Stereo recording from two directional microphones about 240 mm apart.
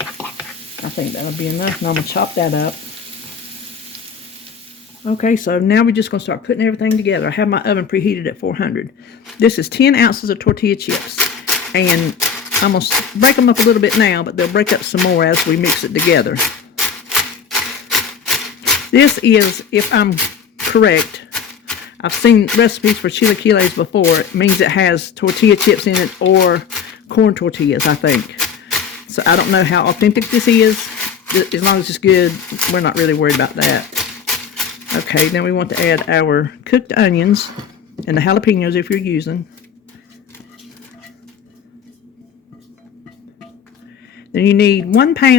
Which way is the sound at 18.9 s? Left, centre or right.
Left.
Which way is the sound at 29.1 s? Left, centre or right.
Left.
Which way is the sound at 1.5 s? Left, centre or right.
Left.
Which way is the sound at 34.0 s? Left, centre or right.
Centre.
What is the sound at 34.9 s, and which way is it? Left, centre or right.
Speech, left.